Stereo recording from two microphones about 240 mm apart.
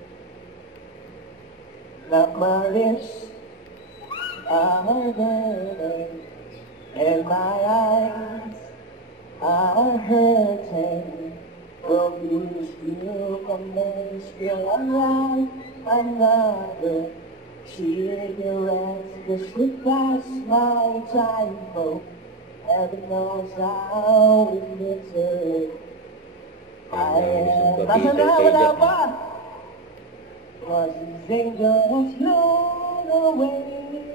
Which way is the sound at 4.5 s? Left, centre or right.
Left.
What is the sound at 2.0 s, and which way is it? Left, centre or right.
Mantra, left.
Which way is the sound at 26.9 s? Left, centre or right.
Left.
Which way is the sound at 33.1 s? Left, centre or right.
Left.